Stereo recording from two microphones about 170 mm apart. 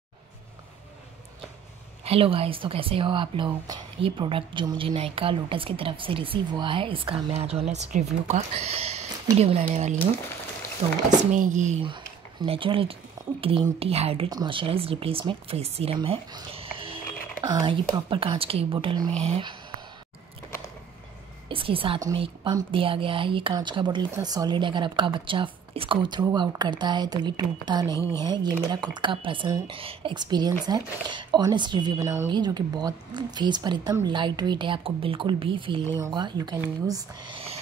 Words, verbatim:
Hello guys, तो कैसे हो आप लोग। ये प्रोडक्ट जो मुझे नायका लोटस की तरफ से रिसीव हुआ है, इसका मैं आज ऑनेस्ट रिव्यू का वीडियो बनाने वाली हूँ। तो इसमें ये natural green tea hydrate moisturise replacement face serum है। आ, ये प्रॉपर कांच के बोतल में है। इसके साथ में एक पंप दिया गया है। ये कांच का बोतल इतना सॉलिड है, अगर आपका बच्चा इसको थ्रो आउट करता है तो ये टूटता नहीं है। ये मेरा खुद का पर्सनल एक्सपीरियंस है। ऑनेस्ट रिव्यू बनाऊंगी जो कि बहुत फेस पर एकदम लाइट वेट है, आपको बिल्कुल भी फील नहीं होगा। You can use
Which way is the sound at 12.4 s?
30° right (ahead or behind).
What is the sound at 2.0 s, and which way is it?
A woman's voice, 35° right (ahead or behind).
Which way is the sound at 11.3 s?
45° right (ahead or behind).